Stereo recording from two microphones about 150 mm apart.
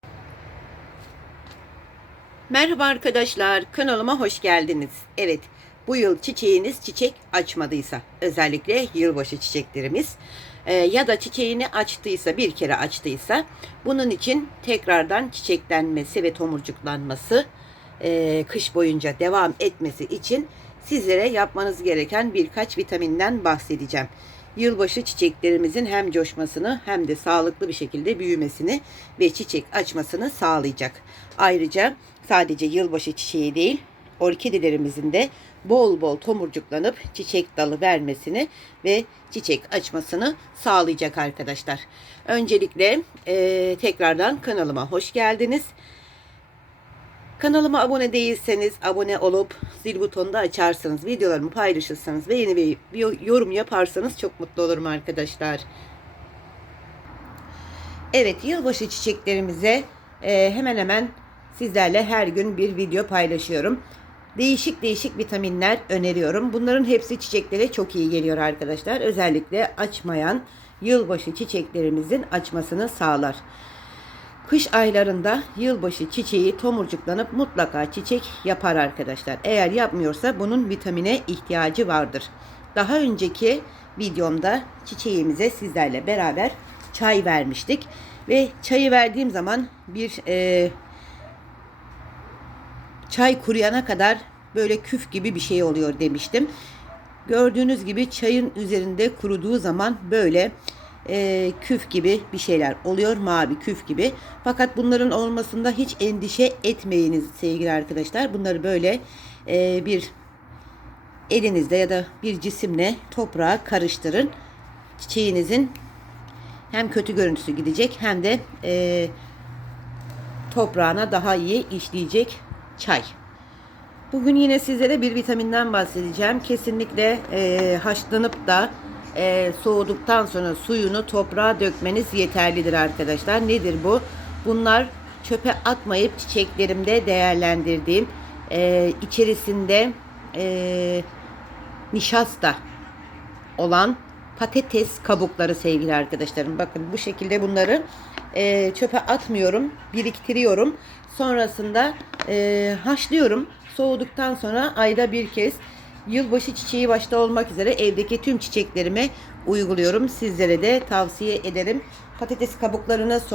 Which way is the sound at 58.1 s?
Centre (ahead or behind).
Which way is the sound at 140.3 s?
10° left (ahead or behind).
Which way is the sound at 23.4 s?
20° right (ahead or behind).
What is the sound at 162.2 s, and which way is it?
Speech, centre (ahead or behind).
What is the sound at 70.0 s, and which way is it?
Speech, 10° left (ahead or behind).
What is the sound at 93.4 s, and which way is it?
Speech, centre (ahead or behind).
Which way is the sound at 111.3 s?
5° left (ahead or behind).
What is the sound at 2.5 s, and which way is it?
Speech, centre (ahead or behind).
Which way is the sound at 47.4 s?
10° right (ahead or behind).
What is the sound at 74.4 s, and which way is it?
Speech, 5° left (ahead or behind).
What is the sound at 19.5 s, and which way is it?
Speech, 20° right (ahead or behind).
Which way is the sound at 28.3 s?
20° right (ahead or behind).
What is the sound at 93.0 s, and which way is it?
Speech, centre (ahead or behind).